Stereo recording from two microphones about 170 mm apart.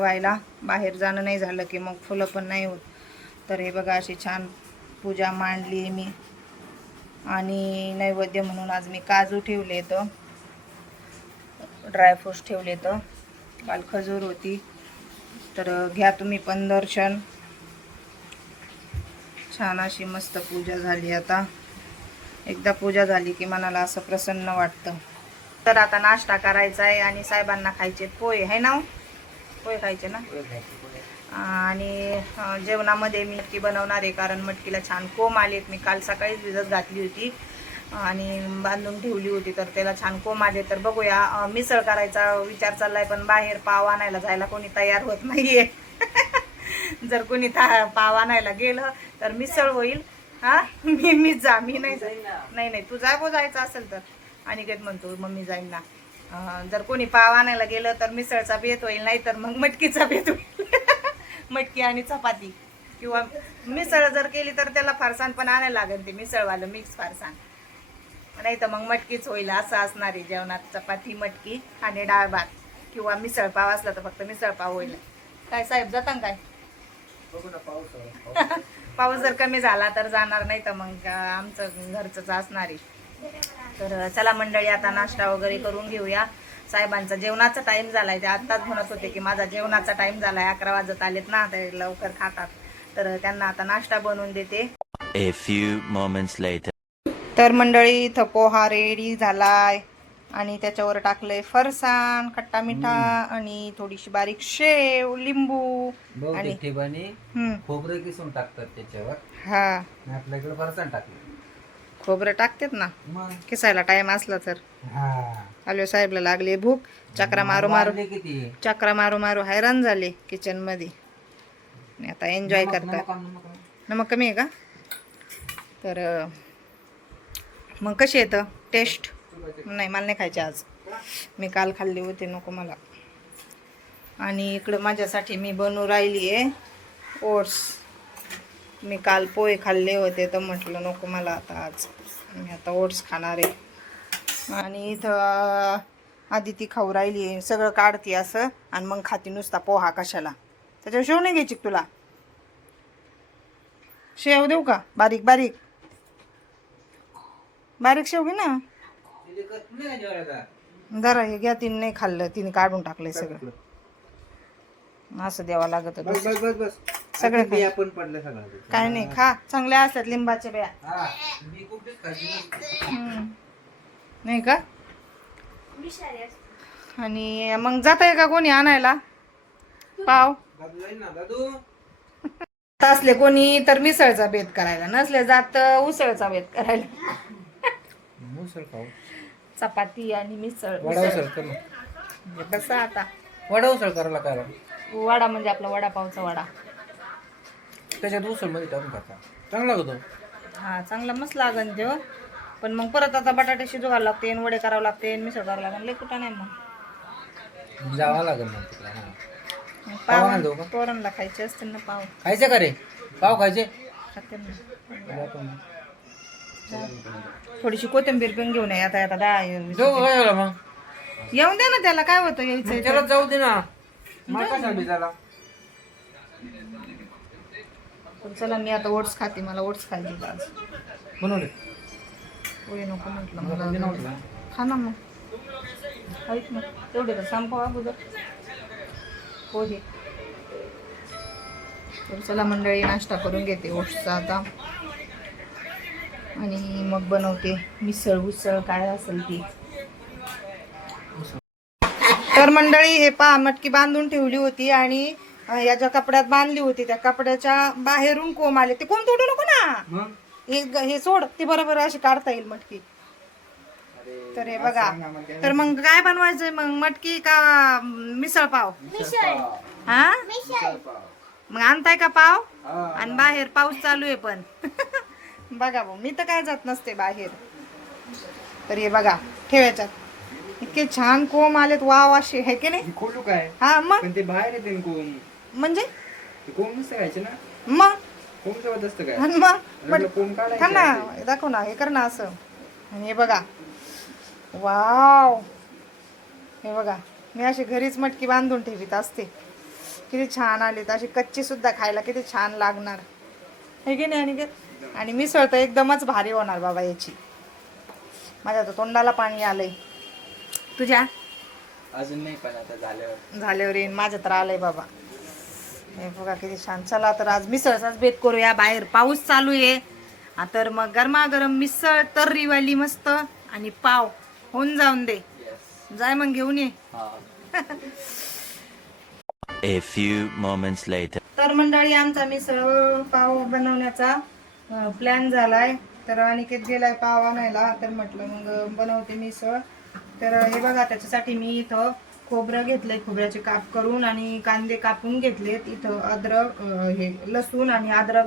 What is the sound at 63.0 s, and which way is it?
Speech, 15° right (ahead or behind).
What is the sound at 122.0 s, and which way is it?
Speech, centre (ahead or behind).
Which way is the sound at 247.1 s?
5° right (ahead or behind).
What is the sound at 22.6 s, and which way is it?
Speech, centre (ahead or behind).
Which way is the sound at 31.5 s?
15° right (ahead or behind).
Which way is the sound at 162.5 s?
5° right (ahead or behind).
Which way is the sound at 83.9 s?
10° right (ahead or behind).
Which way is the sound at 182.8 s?
15° left (ahead or behind).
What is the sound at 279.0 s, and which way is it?
A woman's voice, centre (ahead or behind).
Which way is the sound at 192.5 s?
15° left (ahead or behind).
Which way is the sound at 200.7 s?
10° left (ahead or behind).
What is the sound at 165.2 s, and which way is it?
A woman's voice, centre (ahead or behind).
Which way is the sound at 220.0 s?
25° right (ahead or behind).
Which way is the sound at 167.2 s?
5° left (ahead or behind).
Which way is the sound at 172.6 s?
10° right (ahead or behind).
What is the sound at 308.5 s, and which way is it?
A woman's voice, centre (ahead or behind).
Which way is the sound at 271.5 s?
Centre (ahead or behind).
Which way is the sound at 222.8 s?
15° right (ahead or behind).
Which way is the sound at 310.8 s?
20° left (ahead or behind).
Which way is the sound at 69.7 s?
15° right (ahead or behind).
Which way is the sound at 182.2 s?
5° right (ahead or behind).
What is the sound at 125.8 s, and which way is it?
Speech, 5° left (ahead or behind).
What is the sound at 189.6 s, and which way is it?
A woman's voice, centre (ahead or behind).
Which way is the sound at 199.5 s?
25° right (ahead or behind).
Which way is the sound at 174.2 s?
Centre (ahead or behind).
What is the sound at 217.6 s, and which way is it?
A man's voice, 5° left (ahead or behind).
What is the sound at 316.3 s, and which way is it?
A woman's voice, centre (ahead or behind).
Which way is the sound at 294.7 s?
20° left (ahead or behind).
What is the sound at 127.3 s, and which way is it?
Speech, centre (ahead or behind).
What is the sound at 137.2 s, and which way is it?
Speech, 20° left (ahead or behind).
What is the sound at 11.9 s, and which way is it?
Speech, 5° left (ahead or behind).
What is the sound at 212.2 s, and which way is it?
Speech, 20° right (ahead or behind).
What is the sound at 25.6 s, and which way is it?
A woman's voice, 15° right (ahead or behind).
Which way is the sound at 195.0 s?
5° left (ahead or behind).